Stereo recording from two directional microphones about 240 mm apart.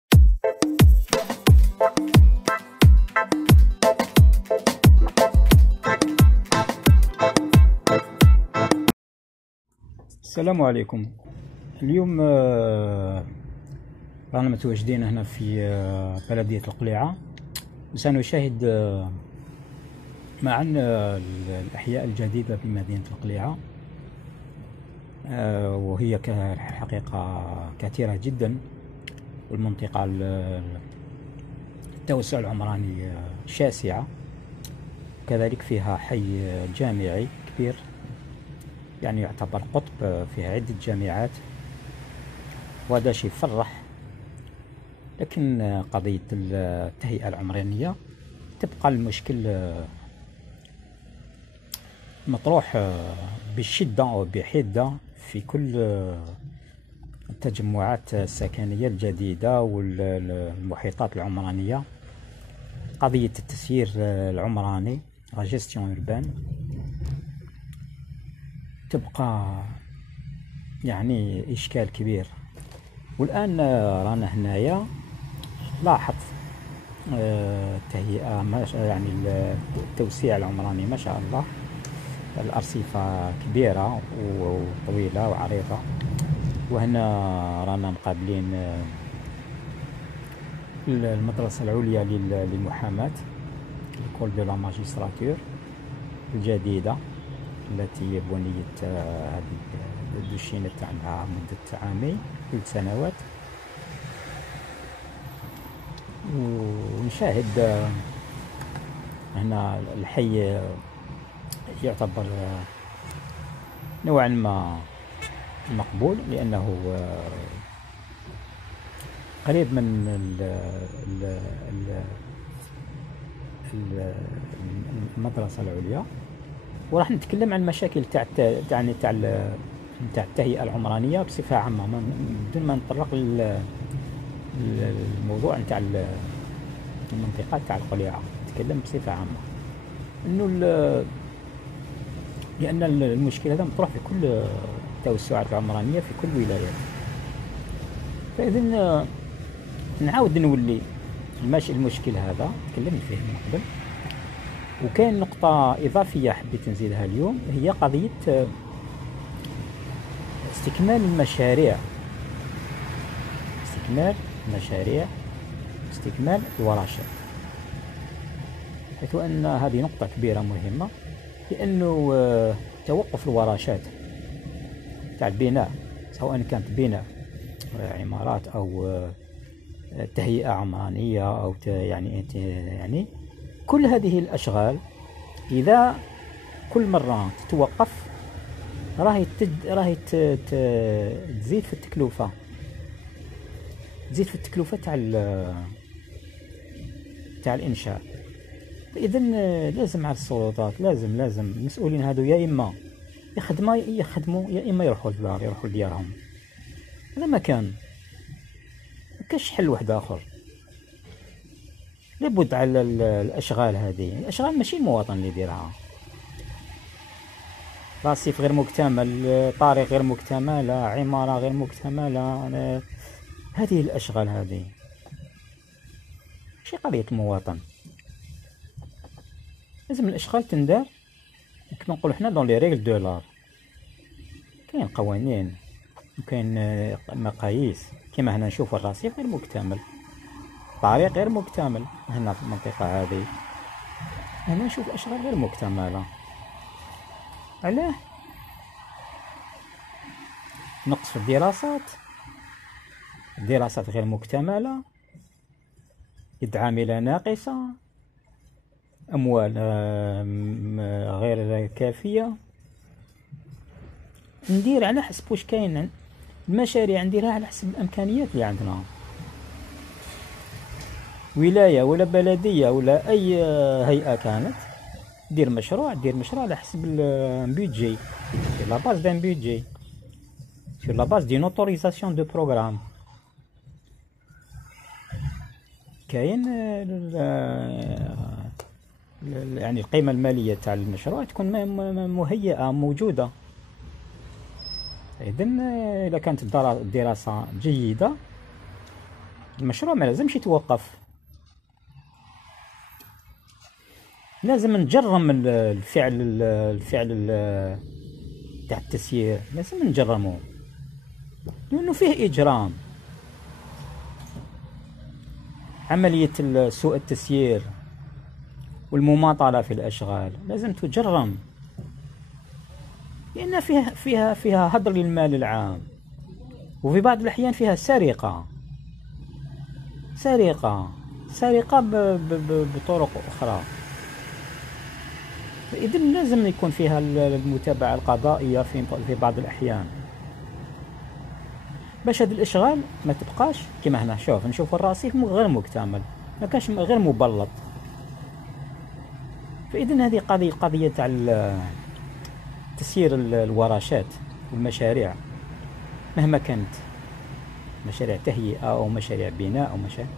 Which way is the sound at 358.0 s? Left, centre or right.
Centre.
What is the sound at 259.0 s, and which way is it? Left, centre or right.
Speech, centre.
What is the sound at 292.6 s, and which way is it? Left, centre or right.
Speech, centre.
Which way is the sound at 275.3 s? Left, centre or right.
Centre.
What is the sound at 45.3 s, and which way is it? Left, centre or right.
Speech, centre.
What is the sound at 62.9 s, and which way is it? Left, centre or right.
Speech, centre.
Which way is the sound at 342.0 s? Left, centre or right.
Centre.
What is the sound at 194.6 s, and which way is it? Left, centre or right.
Speech, centre.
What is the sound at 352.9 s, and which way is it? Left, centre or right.
Speech, centre.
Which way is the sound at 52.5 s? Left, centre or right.
Centre.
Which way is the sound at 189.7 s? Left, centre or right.
Centre.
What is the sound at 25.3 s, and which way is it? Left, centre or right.
Speech, centre.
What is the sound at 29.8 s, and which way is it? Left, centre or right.
Speech, centre.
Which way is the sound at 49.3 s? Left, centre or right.
Centre.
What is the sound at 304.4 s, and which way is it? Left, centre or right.
Speech, centre.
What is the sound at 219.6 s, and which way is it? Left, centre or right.
Speech, centre.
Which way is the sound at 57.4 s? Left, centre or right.
Centre.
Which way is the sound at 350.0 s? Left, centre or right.
Centre.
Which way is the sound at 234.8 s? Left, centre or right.
Centre.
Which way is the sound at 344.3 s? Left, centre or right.
Centre.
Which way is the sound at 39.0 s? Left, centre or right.
Centre.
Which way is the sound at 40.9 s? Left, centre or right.
Centre.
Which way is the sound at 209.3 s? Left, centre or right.
Centre.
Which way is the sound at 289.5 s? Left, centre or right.
Centre.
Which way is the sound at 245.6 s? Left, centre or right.
Centre.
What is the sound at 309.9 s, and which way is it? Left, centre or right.
Speech, centre.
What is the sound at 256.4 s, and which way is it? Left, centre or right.
Speech, centre.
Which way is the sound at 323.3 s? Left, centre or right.
Centre.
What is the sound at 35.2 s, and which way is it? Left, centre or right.
A man's voice, centre.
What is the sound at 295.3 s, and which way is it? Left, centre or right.
Speech, centre.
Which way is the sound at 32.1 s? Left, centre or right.
Centre.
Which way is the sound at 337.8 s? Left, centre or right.
Centre.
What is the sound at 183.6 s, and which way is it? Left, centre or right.
Speech, centre.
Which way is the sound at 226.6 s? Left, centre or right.
Centre.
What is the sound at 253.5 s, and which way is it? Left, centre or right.
Speech, centre.